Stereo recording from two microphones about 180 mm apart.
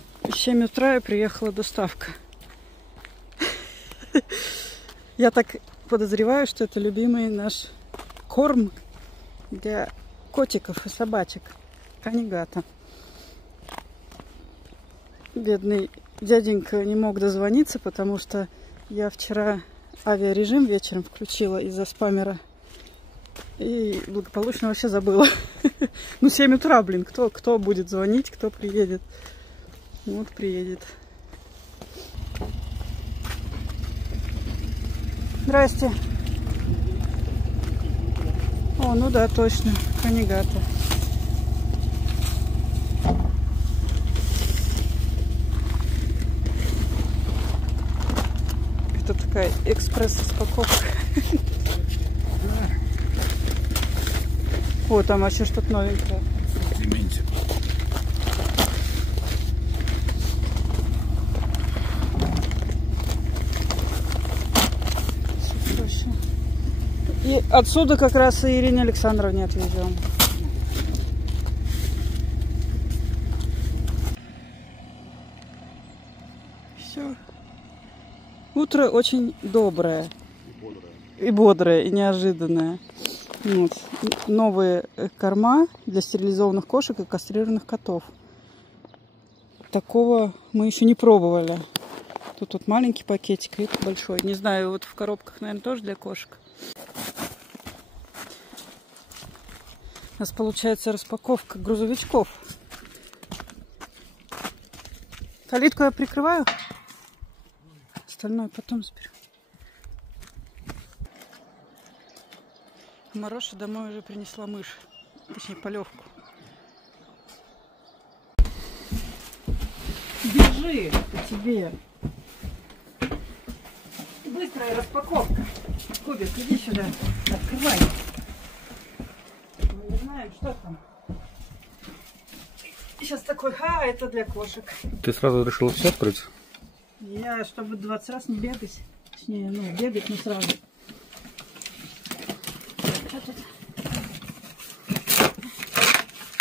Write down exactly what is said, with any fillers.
В семь утра и приехала доставка. Я так подозреваю, что это любимый наш корм для котиков и собачек. Канигата. Бедный дяденька не мог дозвониться, потому что я вчера авиарежим вечером включила из-за спамера. И благополучно вообще забыла. Ну, семь утра, блин, кто, кто будет звонить, кто приедет. Вот приедет. Здрасте. О, ну да, точно, Канигата. Это такая экспресс-распаковка. О, там вообще что-то новенькое. И отсюда как раз и Ирине Александровне отвезем. Все. Утро очень доброе. И бодрое, и неожиданное. Вот. Новые корма для стерилизованных кошек и кастрированных котов. Такого мы еще не пробовали. Тут, тут маленький пакетик, и большой. Не знаю, вот в коробках, наверное, тоже для кошек. У нас получается распаковка грузовичков. Калитку я прикрываю. Остальное потом заберу. Мароша домой уже принесла мышь. Точнее, полевку. Держи, по тебе. Быстрая распаковка. Кубик, иди сюда. Открывай. Мы не знаем, что там. Сейчас такой, а, это для кошек. Ты сразу решила все открыть? Я, чтобы двадцать раз не бегать. Точнее, ну, бегать не сразу. Что тут?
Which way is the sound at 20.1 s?
25° left (ahead or behind).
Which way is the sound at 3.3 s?
15° left (ahead or behind).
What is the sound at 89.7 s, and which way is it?
Speech, 40° left (ahead or behind).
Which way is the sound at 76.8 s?
15° left (ahead or behind).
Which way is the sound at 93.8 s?
20° left (ahead or behind).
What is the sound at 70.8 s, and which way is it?
Vehicle, 90° left.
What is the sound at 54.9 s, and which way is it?
Speech, 15° left (ahead or behind).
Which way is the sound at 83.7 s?
35° left (ahead or behind).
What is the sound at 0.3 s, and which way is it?
Speech, 5° left (ahead or behind).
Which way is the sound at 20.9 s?
25° left (ahead or behind).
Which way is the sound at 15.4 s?
25° left (ahead or behind).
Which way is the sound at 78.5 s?
30° left (ahead or behind).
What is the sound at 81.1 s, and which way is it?
Speech, 15° left (ahead or behind).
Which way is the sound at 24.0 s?
10° left (ahead or behind).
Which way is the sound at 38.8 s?
15° left (ahead or behind).